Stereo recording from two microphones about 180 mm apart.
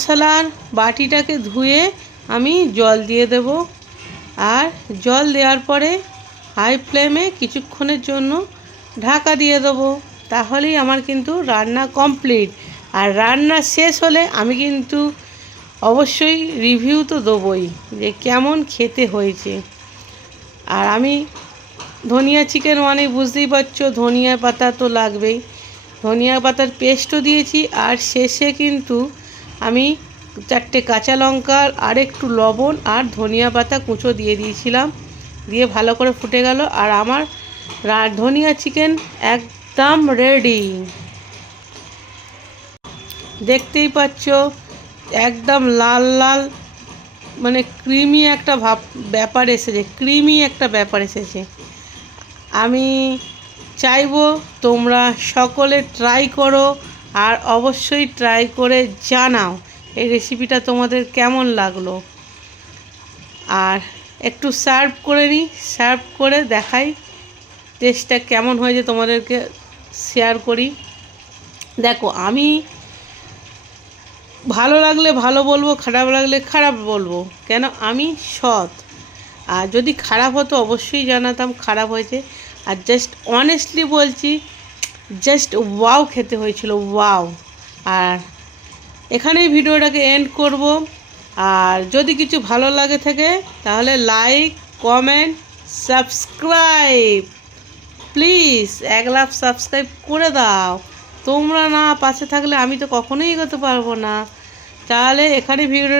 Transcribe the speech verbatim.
মশলার বাটিটাকে ধুয়ে আমি জল দিয়ে দেব। আর জল দেওয়ার পরে হাই ফ্লেমে কিছুক্ষণের জন্য ঢাকা দিয়ে দেবো। তাহলেই আমার কিন্তু রান্না কমপ্লিট। আর রান্না শেষ হলে আমি কিন্তু অবশ্যই রিভিউ তো দেবই যে কেমন খেতে হয়েছে। আর আমি ধনিয়া চিকেন মানে বুঝতেই পারছো ধনিয়া পাতা তো লাগবেই, ধনিয়া পাতার পেস্টও দিয়েছি। আর শেষে কিন্তু আমি চারটে কাঁচা লঙ্কার আর একটু লবণ আর ধনিয়া পাতা কুচো দিয়ে দিয়েছিলাম, দিয়ে ভালো করে ফুটে গেল। আর আমার ধনিয়া চিকেন একদম রেডি। দেখতেই পাচ্ছ একদম লাল লাল মানে ক্রিমি একটা ভাব ব্যাপার এসেছে, ক্রিমি একটা ব্যাপার এসেছে। আমি চাইবো তোমরা সকলে ট্রাই করো আর অবশ্যই ট্রাই করে জানাও এই রেসিপিটা তোমাদের কেমন লাগলো। আর একটু সার্ভ করে নিই, সার্ভ করে দেখাই টেস্টটা কেমন হয়েছে তোমাদেরকে শেয়ার করি। দেখো আমি ভালো লাগলে ভালো বলবো, খারাপ লাগলে খারাপ বলবো, কেন আমি সৎ। আর যদি খারাপ হতো অবশ্যই জানাতাম খারাপ হয়েছে। আর জাস্ট অনেস্টলি বলছি জাস্ট ওয়াও খেতে হয়েছিল, ওয়াও। আর এখানেই ভিডিওটাকে এন্ড করব। আর যদি কিছু ভালো লাগে থাকে তাহলে লাইক, কমেন্ট, সাবস্ক্রাইব, প্লিজ এক লাখ সাবস্ক্রাইব করে দাও। তোমরা না পাশে থাকলে আমি তো কখনোই এগোতে পারবো না। তাহলে এখানে ভিডিও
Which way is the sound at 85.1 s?
20° right (ahead or behind).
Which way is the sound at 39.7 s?
5° right (ahead or behind).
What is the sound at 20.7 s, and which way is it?
Speech, 15° right (ahead or behind).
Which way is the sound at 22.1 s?
15° right (ahead or behind).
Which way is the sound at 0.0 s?
20° right (ahead or behind).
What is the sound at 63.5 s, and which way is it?
Quack, 20° right (ahead or behind).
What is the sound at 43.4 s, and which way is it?
Speech, 20° right (ahead or behind).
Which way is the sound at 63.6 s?
20° right (ahead or behind).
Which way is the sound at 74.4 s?
20° right (ahead or behind).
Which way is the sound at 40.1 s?
20° right (ahead or behind).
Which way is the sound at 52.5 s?
20° right (ahead or behind).